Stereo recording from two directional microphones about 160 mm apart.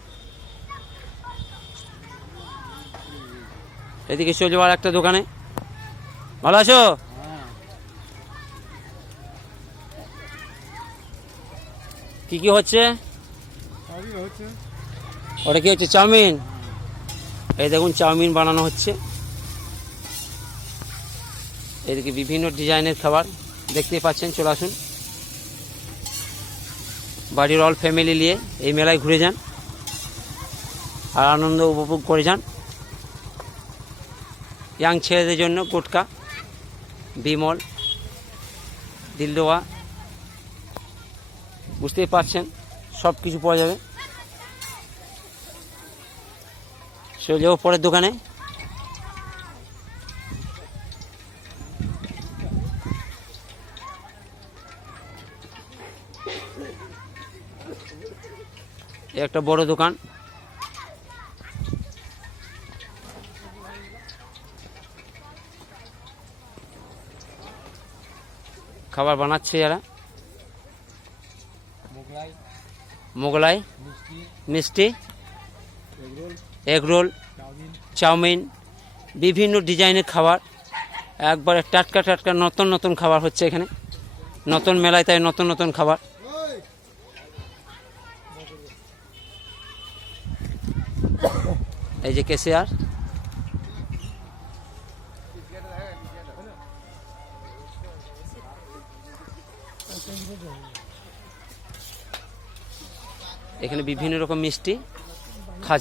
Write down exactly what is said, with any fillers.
এদিকে চলে যাওয়ার একটা দোকানে। ভালো আছো? কি কি হচ্ছে? ওটা কি হচ্ছে? চাউমিন। এই দেখুন চাউমিন বানানো হচ্ছে। এদিকে বিভিন্ন ডিজাইনের খাবার দেখতে পাচ্ছেন। চলে আসুন, বাড়ির অল ফ্যামিলি নিয়ে এই মেলায় ঘুরে যান আর আনন্দ উপভোগ করে যান। ইয়াং ছেলেদের জন্য গুটকা, বিমল, দিলদোয়া, বুঝতেই পারছেন সব কিছু পাওয়া যাবে। চলে যাবো পরের দোকানে। একটা বড় দোকান। খাবার বানাচ্ছে যারা। মোগলাই, মিষ্টি, এগরোল, চাউমিন, বিভিন্ন ডিজাইনের খাবার, একবারে টাটকা টাটকা নতুন নতুন খাবার হচ্ছে এখানে। নতুন মেলায় তাই নতুন নতুন খাবার। এই যে ক্যাশিয়ার, এখানে বিভিন্ন রকম মিষ্টি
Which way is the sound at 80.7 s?
20° right (ahead or behind).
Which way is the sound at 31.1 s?
15° right (ahead or behind).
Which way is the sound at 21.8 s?
10° right (ahead or behind).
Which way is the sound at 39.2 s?
Centre (ahead or behind).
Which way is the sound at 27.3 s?
Centre (ahead or behind).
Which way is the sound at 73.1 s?
5° right (ahead or behind).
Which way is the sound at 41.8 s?
10° right (ahead or behind).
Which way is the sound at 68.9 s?
5° right (ahead or behind).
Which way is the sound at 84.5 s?
15° right (ahead or behind).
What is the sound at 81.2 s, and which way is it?
A man's voice, centre (ahead or behind).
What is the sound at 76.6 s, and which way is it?
A man's voice, 5° right (ahead or behind).